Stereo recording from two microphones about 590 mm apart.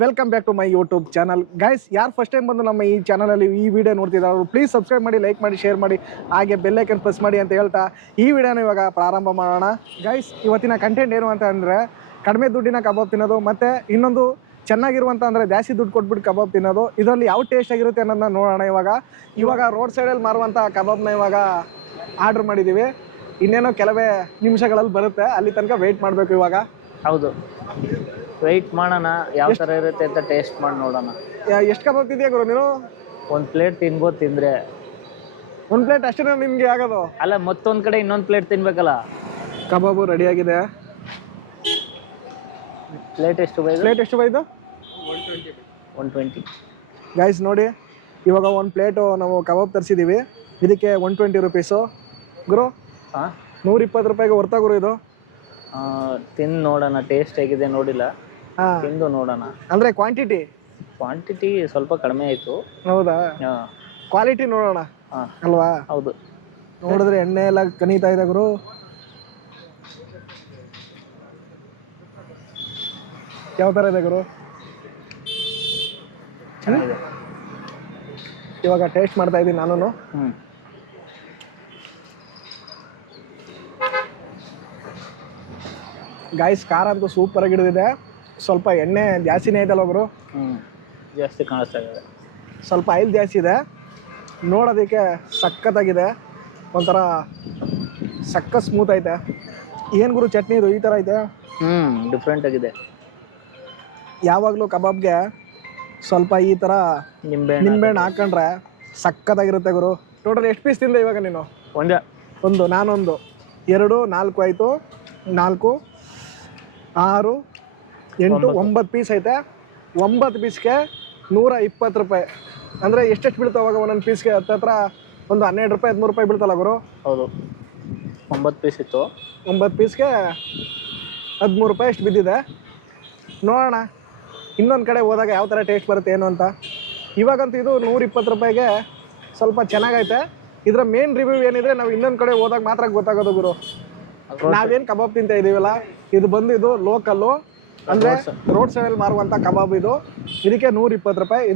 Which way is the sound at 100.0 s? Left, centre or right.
Right.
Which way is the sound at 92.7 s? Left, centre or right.
Right.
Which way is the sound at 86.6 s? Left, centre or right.
Right.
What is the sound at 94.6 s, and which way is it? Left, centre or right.
Speech, right.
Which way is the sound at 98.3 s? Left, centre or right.
Right.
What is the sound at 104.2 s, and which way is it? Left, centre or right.
A man's voice, right.